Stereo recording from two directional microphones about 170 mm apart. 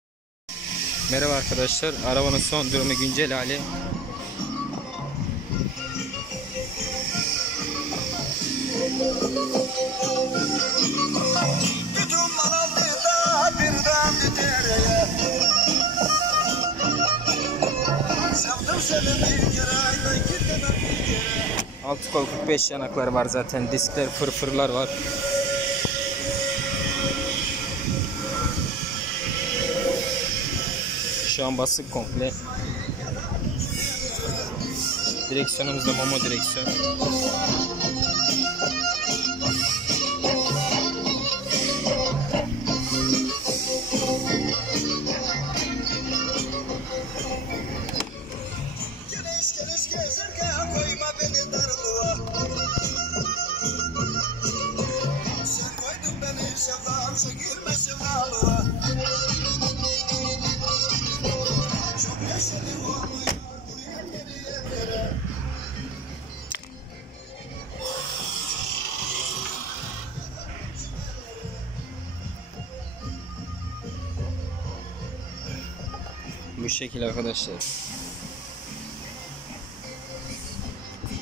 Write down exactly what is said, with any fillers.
Merhaba arkadaşlar. Arabanın son durumu, güncel hali. Altı kol kırk beş yanaklar var zaten. Diskler, fırfırlar var. Şu an basık komple. Direksiyonumuz da Momo direksiyon. Bu şekilde arkadaşlar.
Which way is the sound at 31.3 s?
20° left (ahead or behind).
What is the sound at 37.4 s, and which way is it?
Music, 10° left (ahead or behind).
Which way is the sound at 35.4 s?
15° left (ahead or behind).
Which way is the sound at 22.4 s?
10° left (ahead or behind).